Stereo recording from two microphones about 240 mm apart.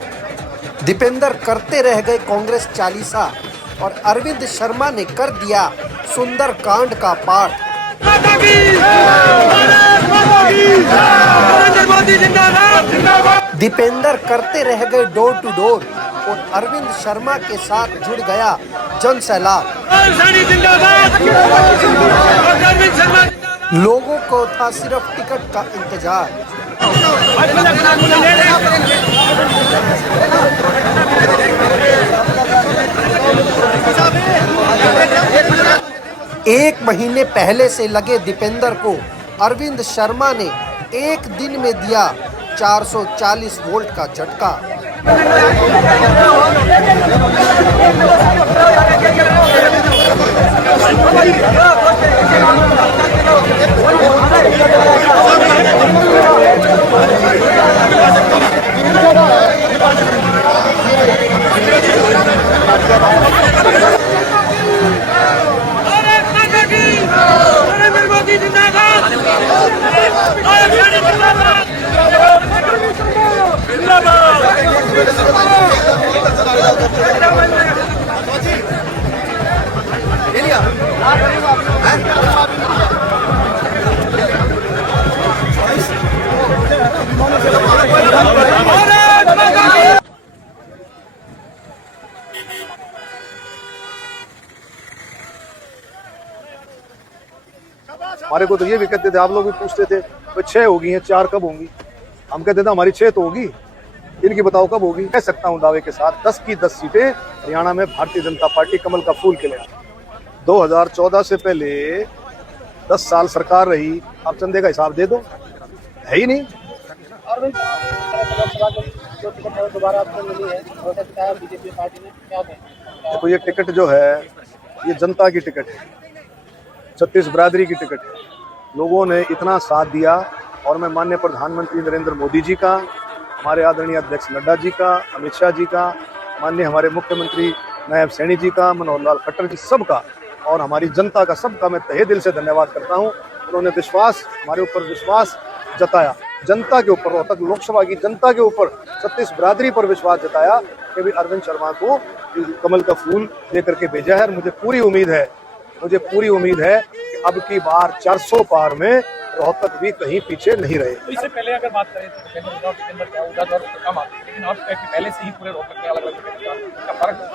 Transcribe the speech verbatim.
दीपेंद्र करते रह गए कांग्रेस चालीसा और अरविंद शर्मा ने कर दिया सुंदर कांड का पाठ। दीपेंद्र करते रह गए डोर टू डोर और अरविंद शर्मा के साथ जुड़ गया जन सैलाब। लोगों को था सिर्फ टिकट का इंतजार। एक महीने पहले से लगे दीपेंद्र को अरविंद शर्मा ने एक दिन में दिया चार सौ चालीस वोल्ट का झटका। हमारे को तो ये भी कहते थे, आप लोग भी पूछते थे तो छह होगी हैं, चार कब होंगी? हम कहते थे हमारी छह तो होगी, इनकी बताओ कब होगी। कह सकता हूं दावे के साथ दस की दस सीटें हरियाणा में भारतीय जनता पार्टी कमल का फूल खिले। दो हज़ार चौदह से पहले दस साल सरकार रही, आप चंदे का हिसाब दे दो, है ही नहीं। देखो ये टिकट जो है ये जनता की टिकट है, छत्तीस बिरादरी की टिकट है। लोगों ने इतना साथ दिया और मैं माननीय प्रधानमंत्री नरेंद्र मोदी जी का, हमारे आदरणीय अध्यक्ष नड्डा जी का, अमित शाह जी का, माननीय हमारे मुख्यमंत्री नायब सैनी जी का, मनोहर लाल खट्टर जी, सबका और हमारी जनता का सबका मैं तहे दिल से धन्यवाद करता हूं। उन्होंने विश्वास, हमारे ऊपर विश्वास जताया, जनता के ऊपर, रोहतक लोकसभा की जनता के ऊपर, छत्तीस बिरादरी पर विश्वास जताया कि भी अरविंद शर्मा को कमल का फूल लेकर के भेजा है। और मुझे पूरी उम्मीद है मुझे पूरी उम्मीद है कि अब की बार चार सौ पार में रोहतक भी कहीं पीछे नहीं रहे। तो इससे पहले अगर बात करें तो क्या होगा, लेकिन अब पहले से ही पूरे रोहतक के अलग अलग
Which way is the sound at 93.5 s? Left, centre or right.
Centre.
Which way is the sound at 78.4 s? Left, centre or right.
Centre.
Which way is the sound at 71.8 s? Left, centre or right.
Centre.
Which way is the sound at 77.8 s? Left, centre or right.
Centre.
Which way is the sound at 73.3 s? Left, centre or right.
Centre.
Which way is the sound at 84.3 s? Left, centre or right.
Centre.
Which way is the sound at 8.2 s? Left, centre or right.
Centre.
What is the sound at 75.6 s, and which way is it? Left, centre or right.
Chatter, centre.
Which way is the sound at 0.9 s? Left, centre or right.
Centre.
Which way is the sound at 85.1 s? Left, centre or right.
Centre.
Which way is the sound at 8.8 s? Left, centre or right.
Centre.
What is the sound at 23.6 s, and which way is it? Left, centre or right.
Music, centre.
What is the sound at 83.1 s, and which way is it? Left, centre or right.
Music, centre.